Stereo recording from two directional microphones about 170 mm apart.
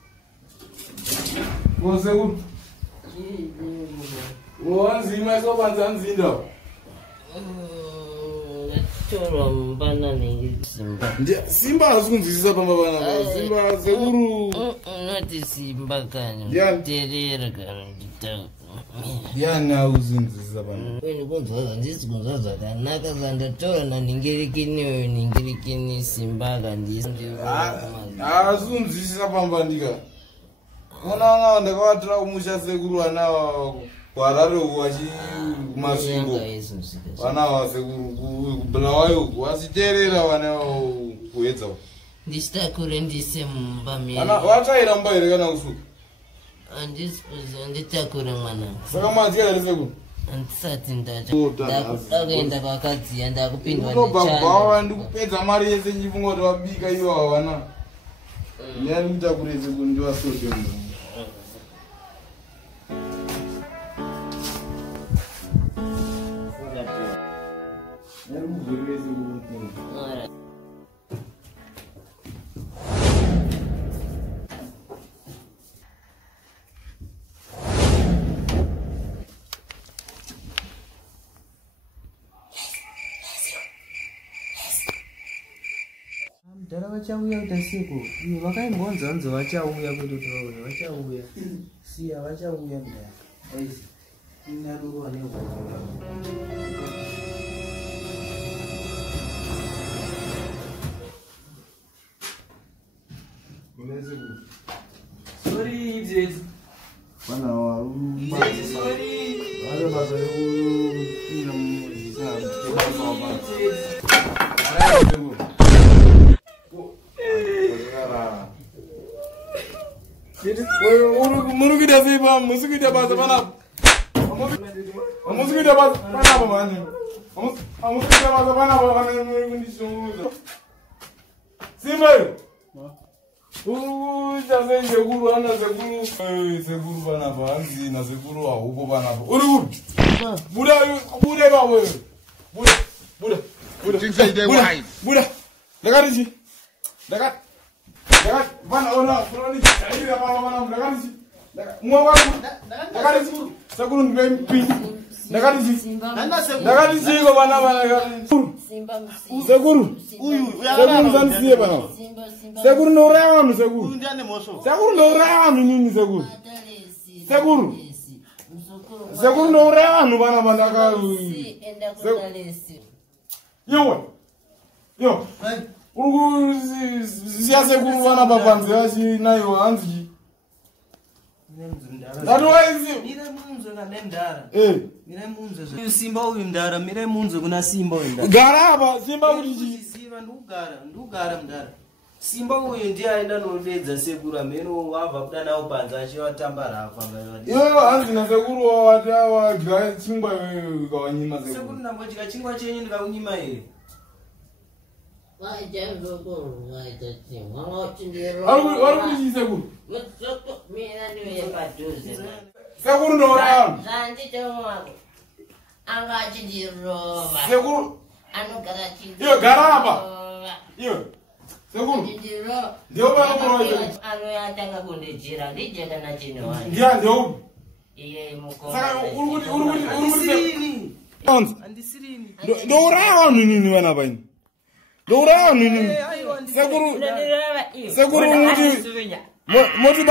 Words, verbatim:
Você o o anzi mais só para anzi não. Choro bana ningi simba. Simba azungizisa pamba bana. Simba seguru. Not simba kanyo. Terera kanyo. Diana uzungizisa bana. Wewe kunza ndisi kunza zata naka zanda choro na ningirikini ningirikini simba kandi. Ah azungizisa pamba ndika. Ona nga ndakawatra kumusha seguru ana kwarare wachi masingo. Wana wa seguru kublawayo wasiterera wana kuedza. Ndista kurendise mbami. Ana wachaira mbaire kana usu. Andis nditakura mwana. Saka mazira leseguru. Antsati ndacha. Ndakenda pakati anda kupindwa ndichana. Baba ndikupedza mari yese nyifungo wabika iyo wana. Yani mtakureze kunjwa sojo. Dara wachauya utasiku. Ni wakai mbonza nzo wachauya kudu tuwaone. Wachauya. Siya wachauya mda. Aisi. Ina duru wane ukachauya. Sorry, Ijes. Wana wa Ijes, sorry. Wale basa yu ina mwezi sana. Ijes. Alaya mwengu. Murugi da sai ba musugi da ba bana musugi da ba bana ba bana musugi da ba bana ba bana murugi ni so Simba u ja sai seguru ana seguru seguru bana ba anzi na seguru a huko bana ba uru buda buda ba we buda buda buda tinsa de wai buda daga rinji daga daga bana ona froni saira bana bana daga rinji daga mwa daga rinji seguru mbempi daga rinji daga rinji ko bana bana simba seguru uyu seguru zansiye bana seguru no rawa seguru ndiane moso seguru no rawa nini seguru seguru seguru no rawa no bana bana ka yo yo ugu zia seguru bana babanze ashi nayo anzi Ndadwa hizi mire munzo na mendara eh mire munzo simba uyu ndara mire munzo kuna simba uyu ndara garaba simba uyu simba ndugara ndugara mndara simba uyu ndiye aenda nodedza seguru ameno wabva kuda nawo panza achiwatambara afanga yo hanzi na seguru watawa gira chingwa kawanyima seguru seguru nambochika chingwa chenyu ndikaunyima here wajango ko waitati mama chindiro waru waru ni seguru mutoko mina niwe paduze seguru ndo ram zandi tomwako anga chindiro seguru anogara chindiro yo garaba yo seguru chindiro ndio bana ko ano yatanga kundejira ndijenda na chino wani ndia ndio iye muko saka urudi urudi urudi andisirini ndo ram nini wana bani Dora nini? Seguru seguru mudi mudi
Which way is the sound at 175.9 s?
25° left (ahead or behind).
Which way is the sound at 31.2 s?
20° left (ahead or behind).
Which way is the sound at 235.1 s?
55° left (ahead or behind).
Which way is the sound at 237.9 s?
60° left (ahead or behind).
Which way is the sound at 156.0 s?
10° left (ahead or behind).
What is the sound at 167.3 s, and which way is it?
Speech, 45° right (ahead or behind).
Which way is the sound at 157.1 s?
10° right (ahead or behind).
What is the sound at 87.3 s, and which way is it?
Speech, centre (ahead or behind).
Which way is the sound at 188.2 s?
60° left (ahead or behind).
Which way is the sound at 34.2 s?
20° left (ahead or behind).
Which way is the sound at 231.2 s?
45° left (ahead or behind).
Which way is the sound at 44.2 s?
20° left (ahead or behind).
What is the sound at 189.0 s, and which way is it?
A man's voice, 35° left (ahead or behind).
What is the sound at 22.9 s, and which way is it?
Mantra, 50° right (ahead or behind).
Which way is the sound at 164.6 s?
40° right (ahead or behind).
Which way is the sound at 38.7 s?
5° left (ahead or behind).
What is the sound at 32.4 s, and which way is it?
A man's voice, 15° left (ahead or behind).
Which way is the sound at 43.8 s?
Centre (ahead or behind).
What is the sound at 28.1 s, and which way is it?
A man's voice, 15° left (ahead or behind).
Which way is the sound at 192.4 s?
Centre (ahead or behind).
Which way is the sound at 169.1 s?
25° right (ahead or behind).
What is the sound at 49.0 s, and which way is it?
A man's voice, 40° left (ahead or behind).